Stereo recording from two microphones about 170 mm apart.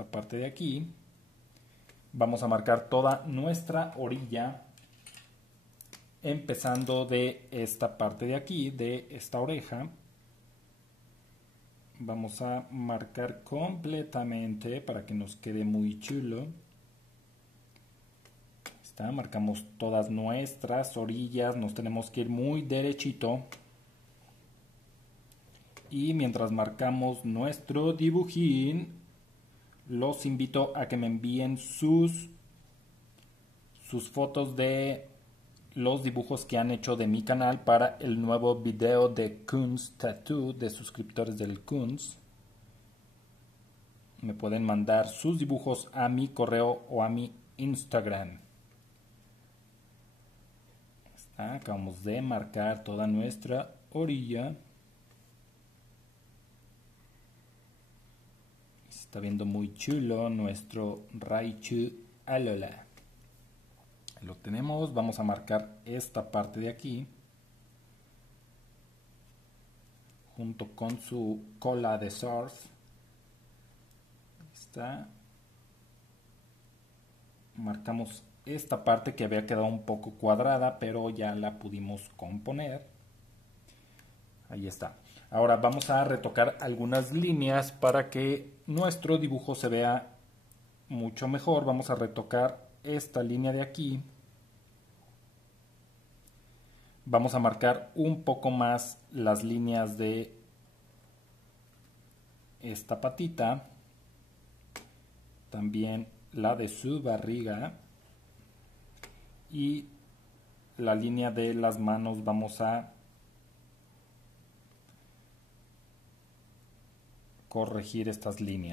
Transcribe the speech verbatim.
la parte de aquí. Vamos a marcar toda nuestra orilla, empezando de esta parte de aquí, de esta oreja. Vamos a marcar completamente para que nos quede muy chulo. Está, marcamos todas nuestras orillas, nos tenemos que ir muy derechito. Y mientras marcamos nuestro dibujín, los invito a que me envíen sus, sus fotos de los dibujos que han hecho de mi canal para el nuevo video de Kunz Tattoo, de suscriptores del Kunz. Me pueden mandar sus dibujos a mi correo o a mi Instagram. Está, acabamos de marcar toda nuestra orilla. Se está viendo muy chulo nuestro Raichu Alola. Lo tenemos, vamos a marcar esta parte de aquí junto con su cola de surf. Está. Marcamos esta parte que había quedado un poco cuadrada, pero ya la pudimos componer. Ahí está. Ahora vamos a retocar algunas líneas para que nuestro dibujo se vea mucho mejor. Vamos a retocar esta línea de aquí. Vamos a marcar un poco más las líneas de esta patita, también la de su barriga y la línea de las manos. Vamos a corregir estas líneas.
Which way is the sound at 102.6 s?
35° left (ahead or behind).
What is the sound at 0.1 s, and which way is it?
Speech, 40° left (ahead or behind).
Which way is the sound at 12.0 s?
50° left (ahead or behind).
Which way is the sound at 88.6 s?
30° left (ahead or behind).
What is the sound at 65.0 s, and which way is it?
Speech, 35° left (ahead or behind).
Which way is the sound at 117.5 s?
45° left (ahead or behind).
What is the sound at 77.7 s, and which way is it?
Speech, 35° left (ahead or behind).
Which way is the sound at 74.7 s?
25° left (ahead or behind).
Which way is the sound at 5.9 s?
20° left (ahead or behind).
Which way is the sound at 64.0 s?
15° left (ahead or behind).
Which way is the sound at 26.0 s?
40° left (ahead or behind).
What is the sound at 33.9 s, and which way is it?
Speech, 35° left (ahead or behind).